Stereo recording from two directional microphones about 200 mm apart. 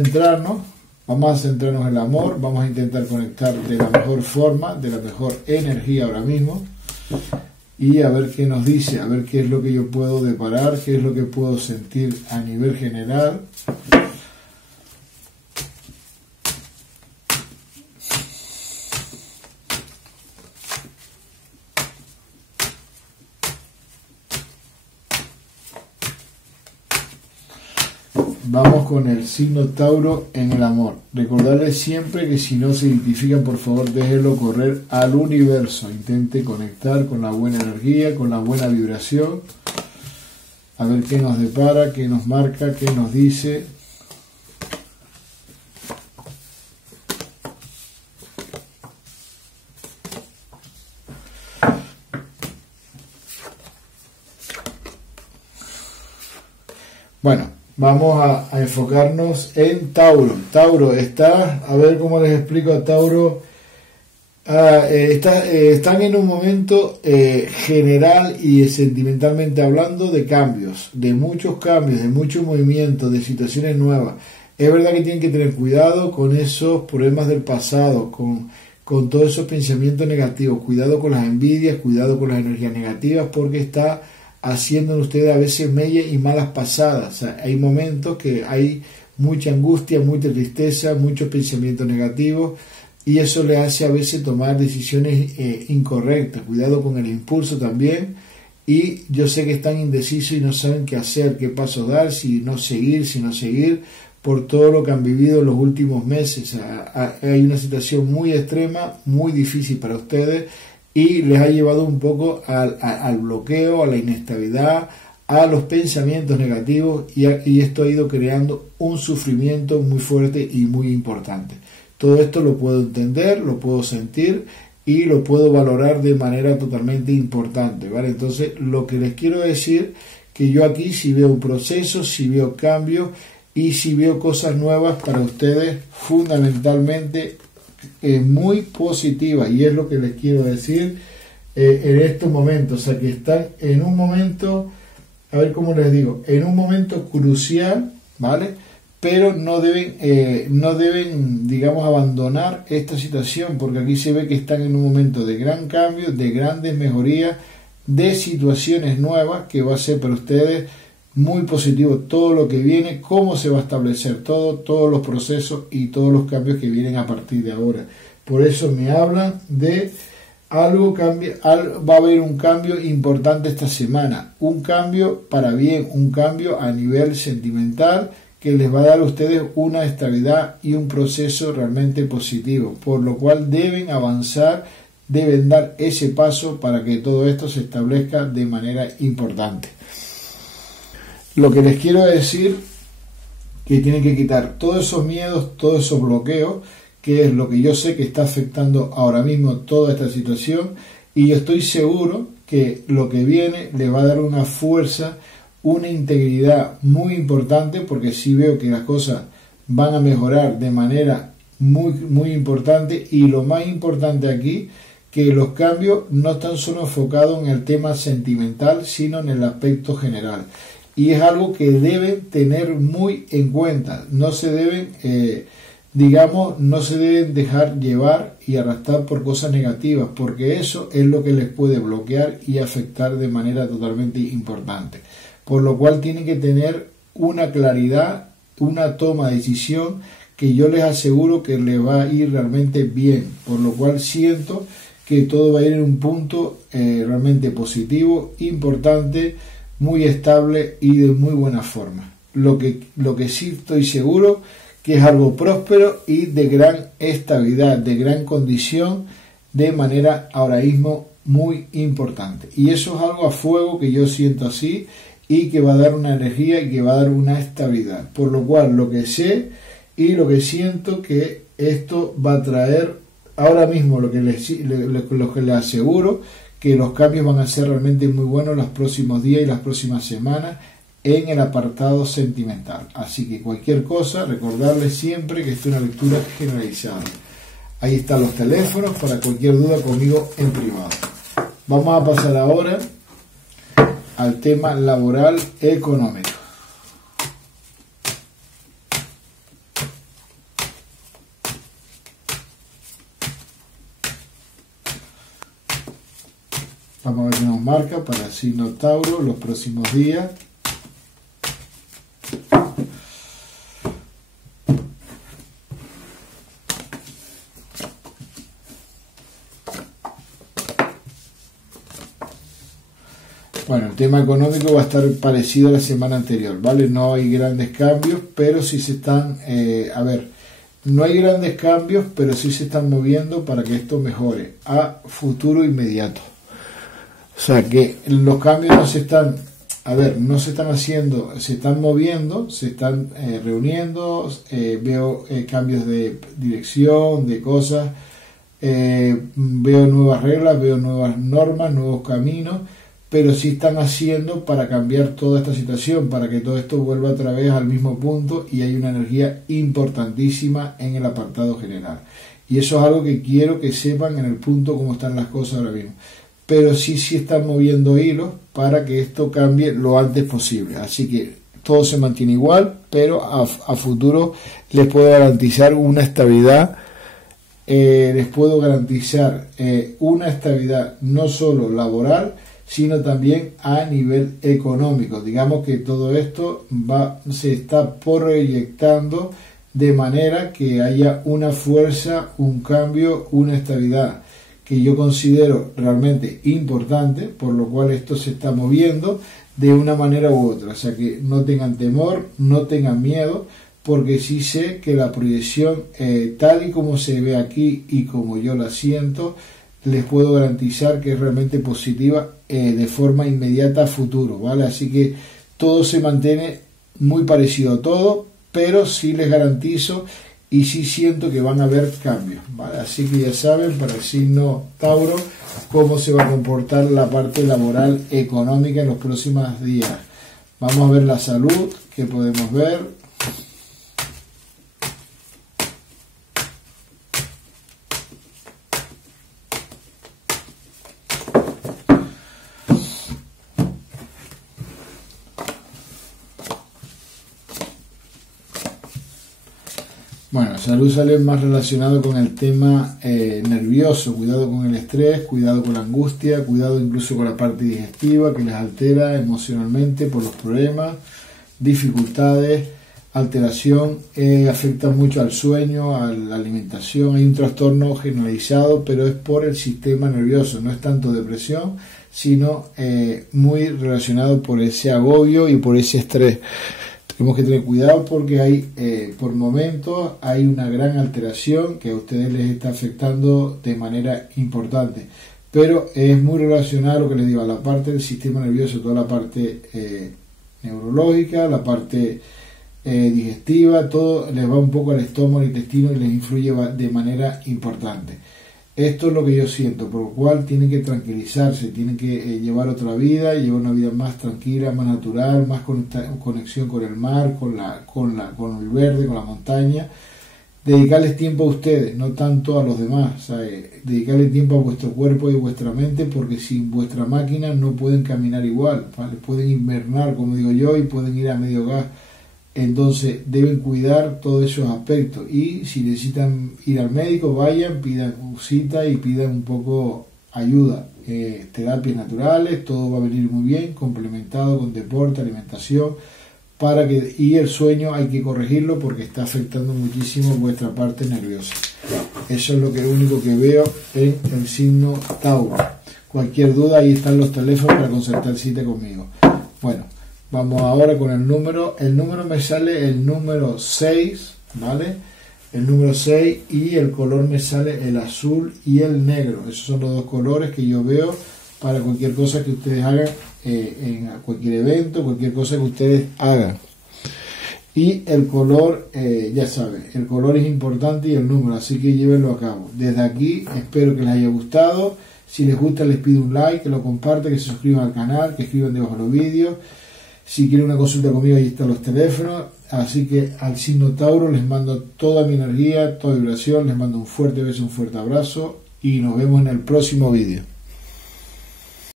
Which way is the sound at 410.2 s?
30° left (ahead or behind).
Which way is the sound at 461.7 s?
35° left (ahead or behind).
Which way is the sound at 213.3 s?
35° left (ahead or behind).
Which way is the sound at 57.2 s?
35° left (ahead or behind).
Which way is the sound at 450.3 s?
30° left (ahead or behind).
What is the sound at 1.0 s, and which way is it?
Speech, 35° left (ahead or behind).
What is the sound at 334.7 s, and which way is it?
Speech, 35° left (ahead or behind).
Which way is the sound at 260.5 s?
30° left (ahead or behind).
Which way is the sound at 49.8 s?
Centre (ahead or behind).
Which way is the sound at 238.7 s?
35° left (ahead or behind).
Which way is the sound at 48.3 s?
Centre (ahead or behind).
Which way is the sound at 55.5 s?
30° left (ahead or behind).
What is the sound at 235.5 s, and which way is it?
Speech, 35° left (ahead or behind).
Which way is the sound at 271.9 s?
35° left (ahead or behind).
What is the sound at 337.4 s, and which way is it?
Speech, 40° left (ahead or behind).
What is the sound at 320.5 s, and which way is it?
Chopping, centre (ahead or behind).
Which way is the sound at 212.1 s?
30° left (ahead or behind).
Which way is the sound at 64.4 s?
40° left (ahead or behind).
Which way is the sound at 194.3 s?
30° left (ahead or behind).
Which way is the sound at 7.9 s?
35° left (ahead or behind).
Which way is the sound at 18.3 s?
30° left (ahead or behind).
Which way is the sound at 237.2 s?
30° left (ahead or behind).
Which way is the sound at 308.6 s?
30° left (ahead or behind).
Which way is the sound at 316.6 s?
Centre (ahead or behind).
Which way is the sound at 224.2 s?
30° left (ahead or behind).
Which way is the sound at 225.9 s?
30° left (ahead or behind).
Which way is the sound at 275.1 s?
35° left (ahead or behind).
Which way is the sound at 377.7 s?
35° left (ahead or behind).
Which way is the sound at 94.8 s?
40° left (ahead or behind).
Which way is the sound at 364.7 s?
35° left (ahead or behind).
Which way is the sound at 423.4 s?
40° left (ahead or behind).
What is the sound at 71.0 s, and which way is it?
Speech, 40° left (ahead or behind).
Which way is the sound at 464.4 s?
35° left (ahead or behind).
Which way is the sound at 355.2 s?
30° left (ahead or behind).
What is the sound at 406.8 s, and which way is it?
Speech, 30° left (ahead or behind).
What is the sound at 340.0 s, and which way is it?
Speech, 35° left (ahead or behind).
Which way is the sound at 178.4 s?
35° left (ahead or behind).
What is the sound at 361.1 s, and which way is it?
Speech, 30° left (ahead or behind).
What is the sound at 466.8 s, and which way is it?
A man's voice, 35° left (ahead or behind).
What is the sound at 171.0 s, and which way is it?
Speech, 35° left (ahead or behind).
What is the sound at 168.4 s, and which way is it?
Speech, 40° left (ahead or behind).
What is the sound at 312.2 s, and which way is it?
Chopping, centre (ahead or behind).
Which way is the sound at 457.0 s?
30° left (ahead or behind).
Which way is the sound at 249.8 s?
35° left (ahead or behind).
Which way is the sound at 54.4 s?
Centre (ahead or behind).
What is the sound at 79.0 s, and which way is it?
Speech, 40° left (ahead or behind).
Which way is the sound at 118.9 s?
40° left (ahead or behind).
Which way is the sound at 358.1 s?
30° left (ahead or behind).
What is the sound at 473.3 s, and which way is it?
A man's voice, 35° left (ahead or behind).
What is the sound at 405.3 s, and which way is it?
Speech, 30° left (ahead or behind).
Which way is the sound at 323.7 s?
35° left (ahead or behind).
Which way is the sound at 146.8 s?
40° left (ahead or behind).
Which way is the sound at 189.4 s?
40° left (ahead or behind).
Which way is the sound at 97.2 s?
40° left (ahead or behind).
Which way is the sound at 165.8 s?
30° left (ahead or behind).